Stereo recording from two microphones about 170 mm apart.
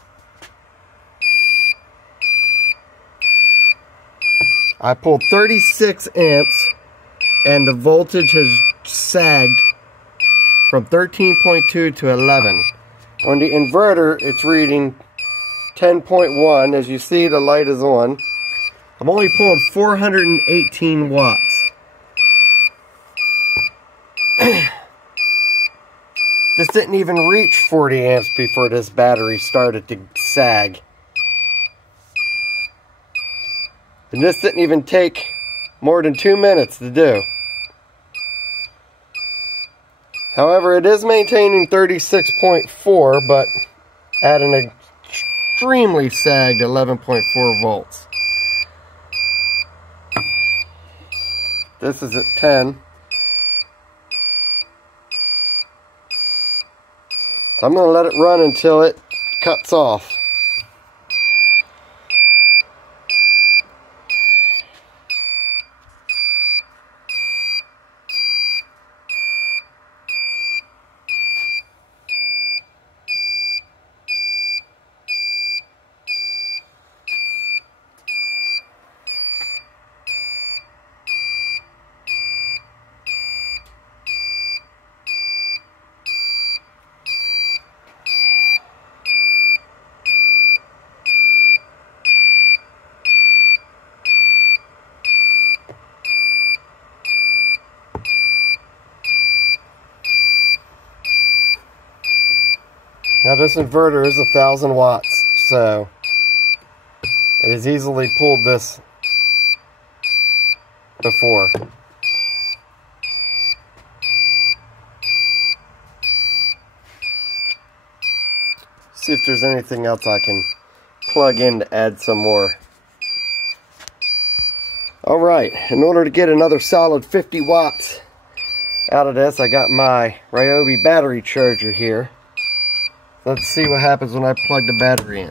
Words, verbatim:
I pulled thirty-six amps and the voltage has sagged from thirteen point two to eleven. On the inverter, it's reading ten point one. As you see, the light is on. I'm only pulling four hundred eighteen watts. This didn't even reach forty amps before this battery started to sag. And this didn't even take more than two minutes to do. However, it is maintaining thirty-six point four, but at an extremely sagged eleven point four volts. This is at ten. So I'm going to let it run until it cuts off. Now this inverter is a thousand watts, so it has easily pulled this before. See if there's anything else I can plug in to add some more. Alright, in order to get another solid fifty watts out of this, I got my Ryobi battery charger here. Let's see what happens when I plug the battery in.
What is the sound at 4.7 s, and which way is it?
Speech, 15° right (ahead or behind).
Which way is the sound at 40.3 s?
5° right (ahead or behind).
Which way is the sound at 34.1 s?
Centre (ahead or behind).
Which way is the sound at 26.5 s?
15° right (ahead or behind).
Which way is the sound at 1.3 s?
60° left (ahead or behind).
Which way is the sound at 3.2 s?
10° right (ahead or behind).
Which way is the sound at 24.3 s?
15° right (ahead or behind).